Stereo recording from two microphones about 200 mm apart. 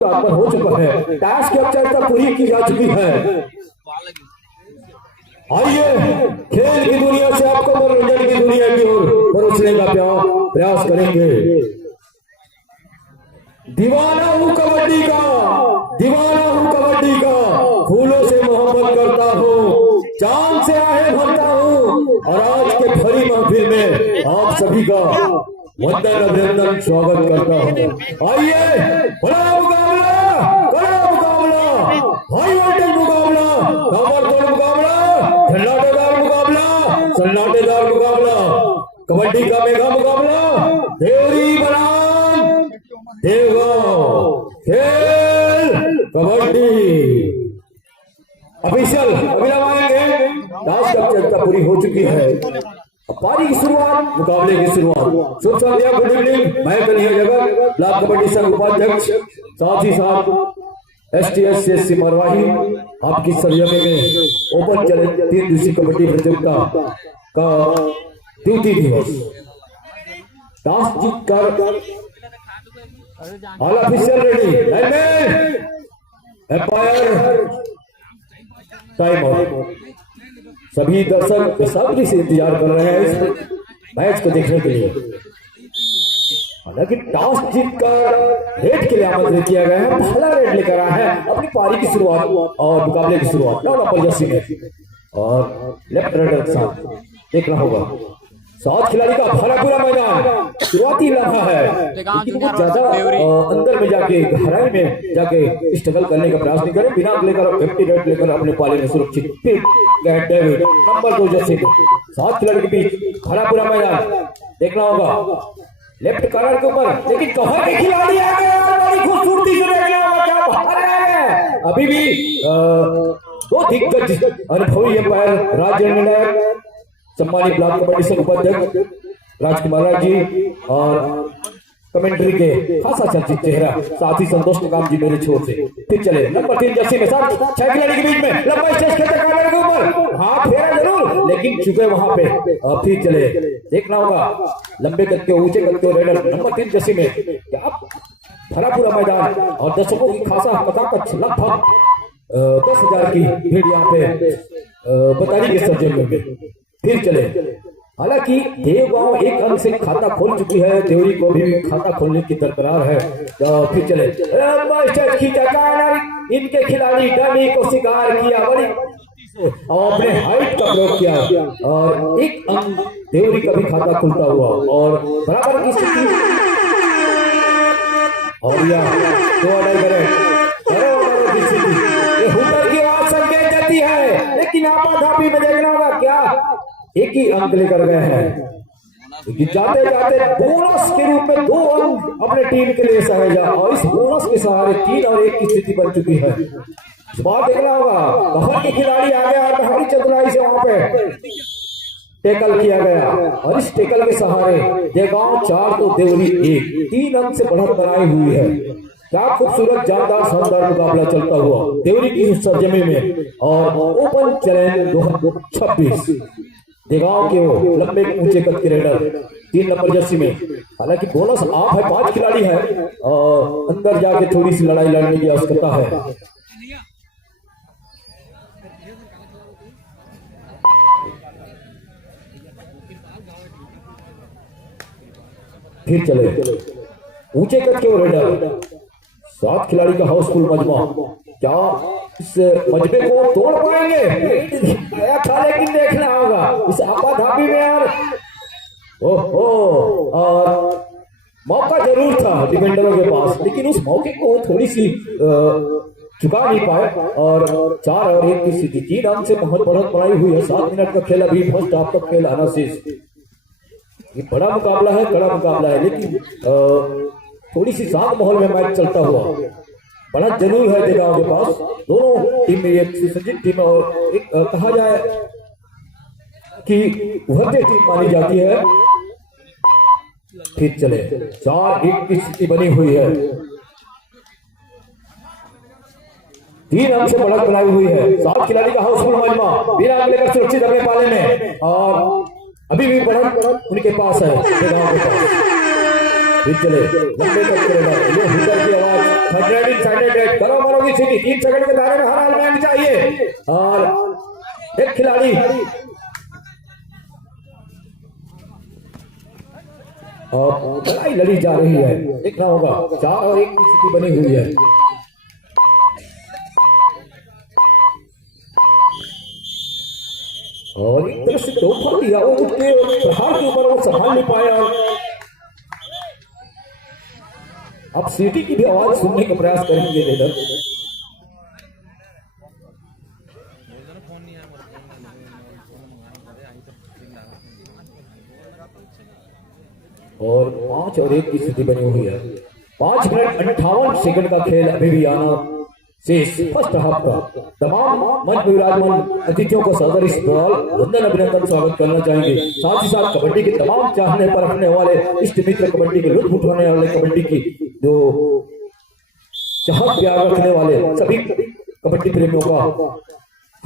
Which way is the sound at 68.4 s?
45° left (ahead or behind).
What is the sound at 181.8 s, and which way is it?
Music, 40° left (ahead or behind).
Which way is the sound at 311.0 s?
45° left (ahead or behind).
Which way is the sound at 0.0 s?
40° left (ahead or behind).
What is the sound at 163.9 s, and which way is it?
Speech, 40° left (ahead or behind).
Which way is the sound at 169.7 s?
40° left (ahead or behind).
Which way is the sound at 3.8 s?
45° left (ahead or behind).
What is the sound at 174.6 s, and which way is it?
Music, 35° left (ahead or behind).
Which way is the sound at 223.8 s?
40° left (ahead or behind).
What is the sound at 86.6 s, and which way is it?
Speech, 45° left (ahead or behind).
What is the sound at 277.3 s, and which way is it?
A man's voice, 40° left (ahead or behind).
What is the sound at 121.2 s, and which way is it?
Speech, 35° left (ahead or behind).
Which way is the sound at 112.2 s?
35° left (ahead or behind).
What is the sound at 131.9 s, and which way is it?
Speech, 35° left (ahead or behind).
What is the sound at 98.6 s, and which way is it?
A man's voice, 40° left (ahead or behind).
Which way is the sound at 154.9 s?
40° left (ahead or behind).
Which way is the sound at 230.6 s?
40° left (ahead or behind).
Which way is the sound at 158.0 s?
40° left (ahead or behind).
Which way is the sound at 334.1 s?
55° right (ahead or behind).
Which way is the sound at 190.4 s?
40° left (ahead or behind).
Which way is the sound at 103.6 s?
40° left (ahead or behind).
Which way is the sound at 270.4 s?
45° left (ahead or behind).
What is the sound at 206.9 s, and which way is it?
A man's voice, 40° left (ahead or behind).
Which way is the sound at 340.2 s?
45° left (ahead or behind).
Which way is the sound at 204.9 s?
45° left (ahead or behind).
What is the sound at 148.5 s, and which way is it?
A man's voice, 40° left (ahead or behind).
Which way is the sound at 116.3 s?
35° left (ahead or behind).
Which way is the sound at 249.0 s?
40° left (ahead or behind).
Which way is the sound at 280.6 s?
45° left (ahead or behind).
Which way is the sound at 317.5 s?
50° left (ahead or behind).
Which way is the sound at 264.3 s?
40° left (ahead or behind).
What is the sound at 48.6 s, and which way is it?
A man's voice, 45° left (ahead or behind).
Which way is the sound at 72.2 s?
55° left (ahead or behind).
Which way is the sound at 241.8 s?
25° left (ahead or behind).